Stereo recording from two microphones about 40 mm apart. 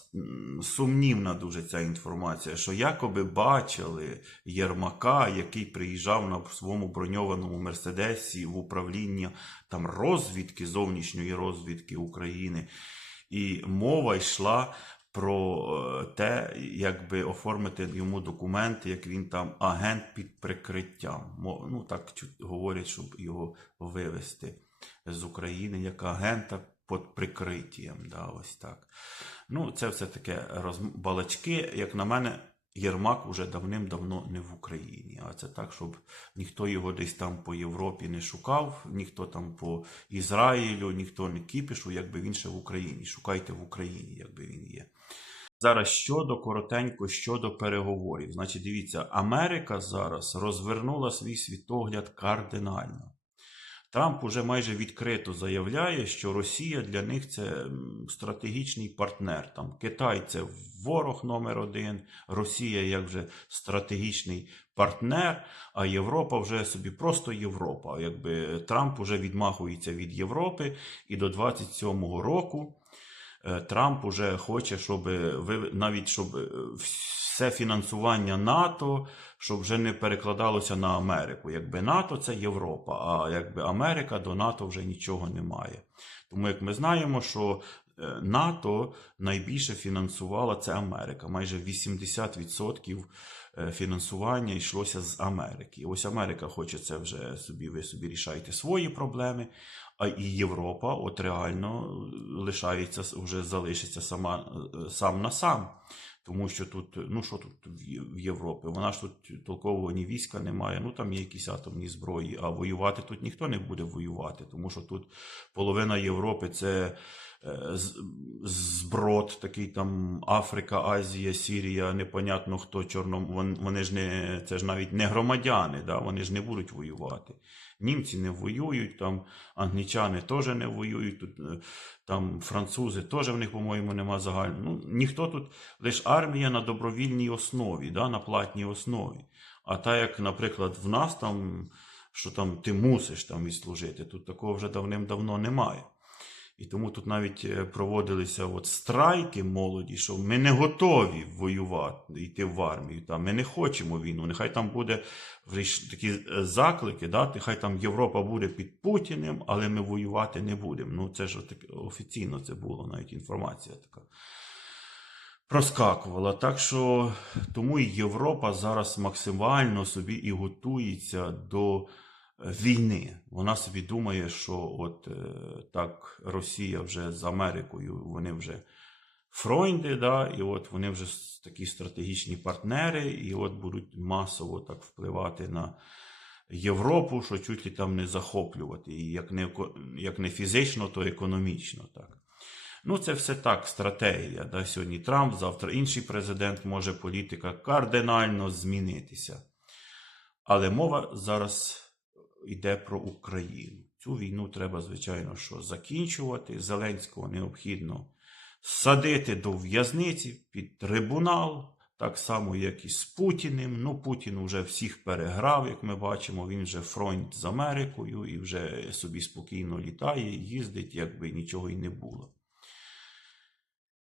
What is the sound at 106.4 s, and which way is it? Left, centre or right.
Speech, right.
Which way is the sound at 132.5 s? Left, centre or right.
Centre.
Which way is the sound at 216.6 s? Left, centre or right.
Right.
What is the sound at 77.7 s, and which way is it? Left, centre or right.
Speech, right.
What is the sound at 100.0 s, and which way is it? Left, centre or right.
Speech, right.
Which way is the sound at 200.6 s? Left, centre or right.
Right.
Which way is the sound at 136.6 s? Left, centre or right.
Right.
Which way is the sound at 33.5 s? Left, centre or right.
Right.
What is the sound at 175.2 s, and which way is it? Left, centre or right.
Speech, centre.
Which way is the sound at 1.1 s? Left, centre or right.
Centre.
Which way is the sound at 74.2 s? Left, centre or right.
Right.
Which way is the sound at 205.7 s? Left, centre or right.
Centre.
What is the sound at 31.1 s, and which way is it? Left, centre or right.
Speech, right.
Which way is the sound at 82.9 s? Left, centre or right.
Centre.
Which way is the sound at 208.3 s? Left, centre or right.
Right.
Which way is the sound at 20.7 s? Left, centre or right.
Right.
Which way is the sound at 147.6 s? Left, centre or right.
Right.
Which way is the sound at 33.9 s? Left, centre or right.
Right.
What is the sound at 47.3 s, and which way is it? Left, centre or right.
Speech, centre.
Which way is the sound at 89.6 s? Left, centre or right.
Centre.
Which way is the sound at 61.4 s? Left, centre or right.
Right.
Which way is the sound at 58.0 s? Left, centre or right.
Right.